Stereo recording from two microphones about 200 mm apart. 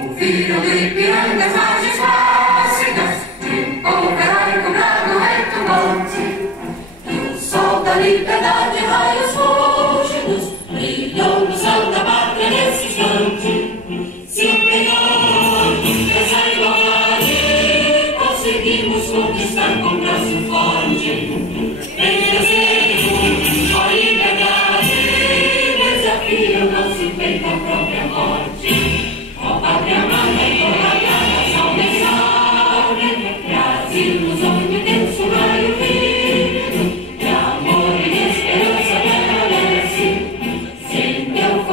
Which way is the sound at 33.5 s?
30° left (ahead or behind).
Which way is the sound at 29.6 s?
30° left (ahead or behind).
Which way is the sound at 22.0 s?
30° left (ahead or behind).